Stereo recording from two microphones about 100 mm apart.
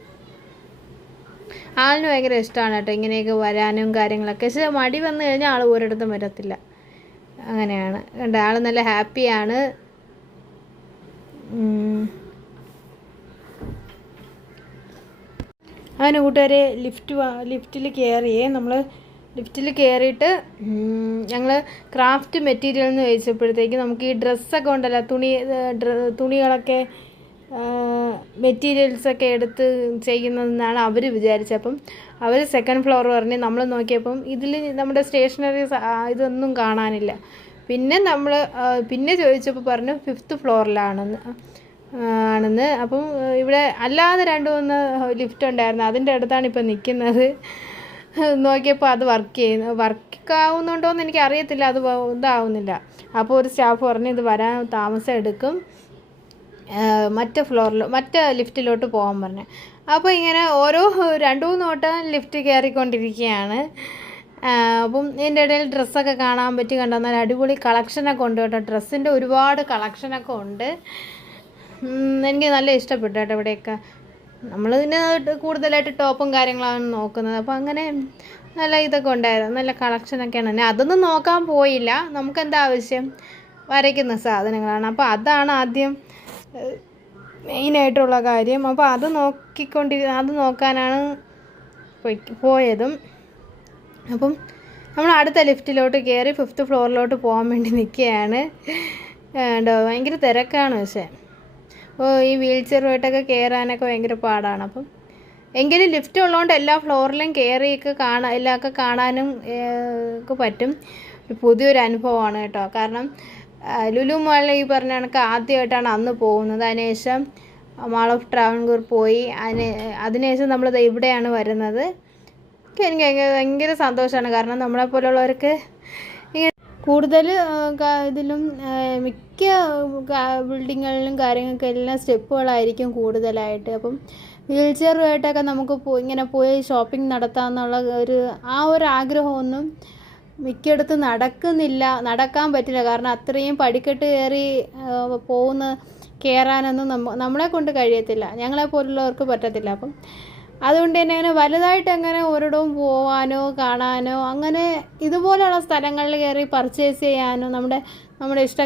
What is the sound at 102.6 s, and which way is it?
A woman's voice, 35° left (ahead or behind).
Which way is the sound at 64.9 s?
35° left (ahead or behind).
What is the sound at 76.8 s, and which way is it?
A woman's voice, 35° left (ahead or behind).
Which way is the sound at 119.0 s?
30° left (ahead or behind).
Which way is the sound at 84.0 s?
10° left (ahead or behind).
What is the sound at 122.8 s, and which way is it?
A woman's voice, 30° left (ahead or behind).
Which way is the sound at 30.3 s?
10° left (ahead or behind).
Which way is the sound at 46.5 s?
30° left (ahead or behind).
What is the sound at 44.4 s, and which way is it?
Speech, centre (ahead or behind).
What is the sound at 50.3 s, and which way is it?
A woman's voice, 45° left (ahead or behind).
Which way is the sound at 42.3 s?
30° left (ahead or behind).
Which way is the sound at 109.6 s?
10° left (ahead or behind).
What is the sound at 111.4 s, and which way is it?
A woman's voice, 30° left (ahead or behind).